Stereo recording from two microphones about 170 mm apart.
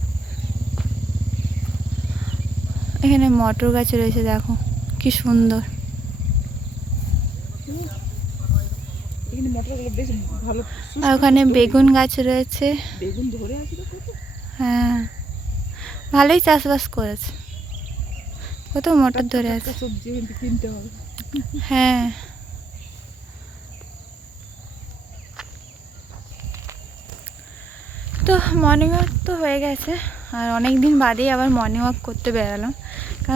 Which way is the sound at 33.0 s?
5° left (ahead or behind).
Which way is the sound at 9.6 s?
55° left (ahead or behind).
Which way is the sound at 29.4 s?
10° left (ahead or behind).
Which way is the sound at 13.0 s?
60° left (ahead or behind).